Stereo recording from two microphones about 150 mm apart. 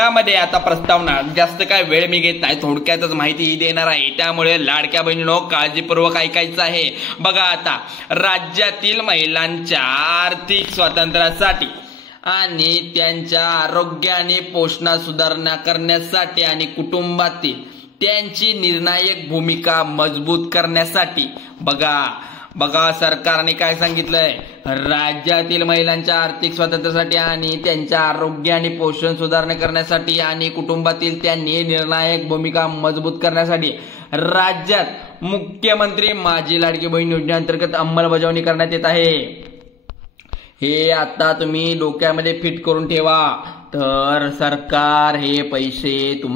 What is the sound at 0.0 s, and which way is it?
Speech, centre (ahead or behind).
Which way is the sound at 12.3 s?
30° left (ahead or behind).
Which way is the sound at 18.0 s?
30° left (ahead or behind).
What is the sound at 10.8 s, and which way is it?
Speech, 20° right (ahead or behind).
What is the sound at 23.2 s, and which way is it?
A man's voice, 10° left (ahead or behind).